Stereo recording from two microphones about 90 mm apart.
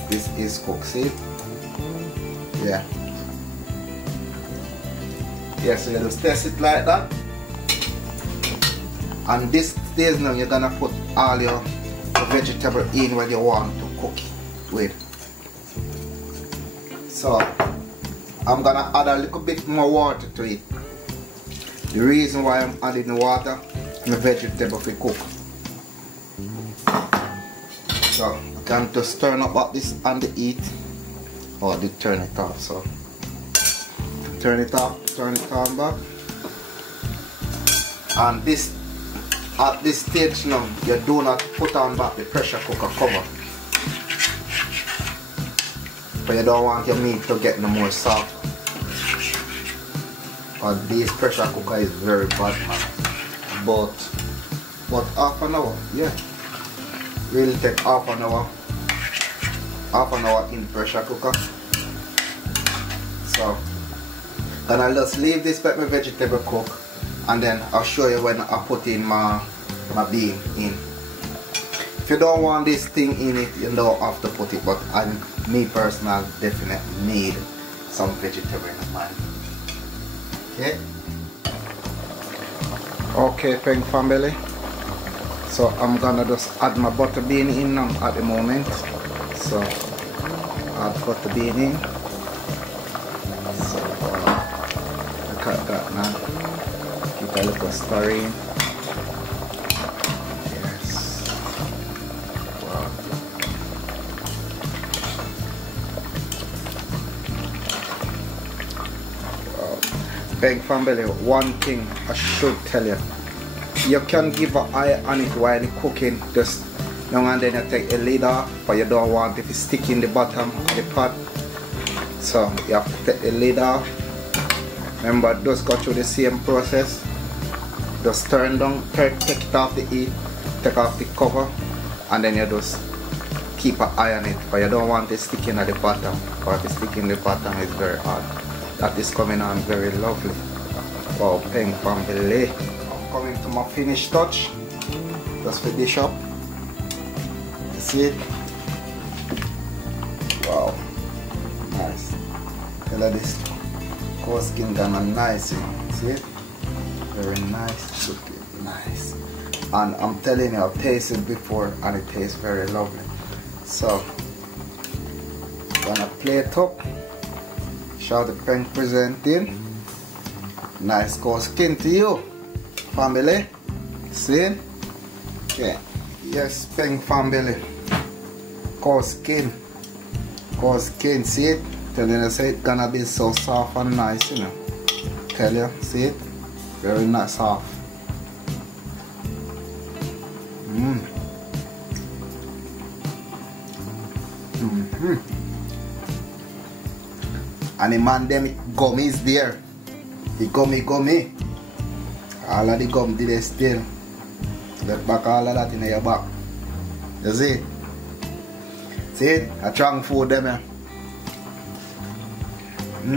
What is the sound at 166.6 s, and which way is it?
Speech, 45° right (ahead or behind).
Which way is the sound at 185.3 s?
40° right (ahead or behind).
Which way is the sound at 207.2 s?
45° right (ahead or behind).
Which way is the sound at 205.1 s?
40° right (ahead or behind).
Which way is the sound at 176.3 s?
35° right (ahead or behind).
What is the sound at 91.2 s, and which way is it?
Speech, centre (ahead or behind).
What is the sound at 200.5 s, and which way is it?
Speech, 40° right (ahead or behind).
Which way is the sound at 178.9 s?
40° right (ahead or behind).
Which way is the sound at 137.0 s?
5° right (ahead or behind).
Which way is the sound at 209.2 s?
35° right (ahead or behind).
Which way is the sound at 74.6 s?
45° right (ahead or behind).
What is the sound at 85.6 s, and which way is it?
Speech, 5° right (ahead or behind).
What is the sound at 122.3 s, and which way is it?
Speech, 5° right (ahead or behind).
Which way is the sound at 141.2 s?
5° right (ahead or behind).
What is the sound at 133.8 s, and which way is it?
Speech, centre (ahead or behind).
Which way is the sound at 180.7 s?
40° right (ahead or behind).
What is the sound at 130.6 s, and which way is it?
Speech, 5° right (ahead or behind).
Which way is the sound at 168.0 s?
40° right (ahead or behind).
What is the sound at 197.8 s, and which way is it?
Speech, 40° right (ahead or behind).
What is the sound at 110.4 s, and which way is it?
Speech, 5° right (ahead or behind).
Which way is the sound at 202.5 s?
40° right (ahead or behind).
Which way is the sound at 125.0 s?
10° right (ahead or behind).